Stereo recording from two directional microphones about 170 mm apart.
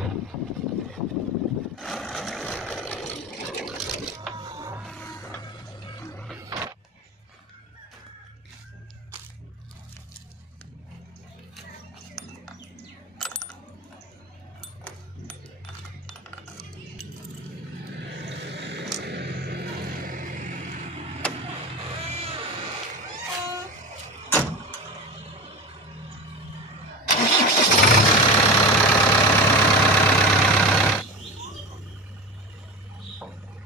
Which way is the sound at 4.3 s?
25° right (ahead or behind).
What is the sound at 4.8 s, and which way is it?
Printer, 10° left (ahead or behind).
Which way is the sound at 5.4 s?
25° left (ahead or behind).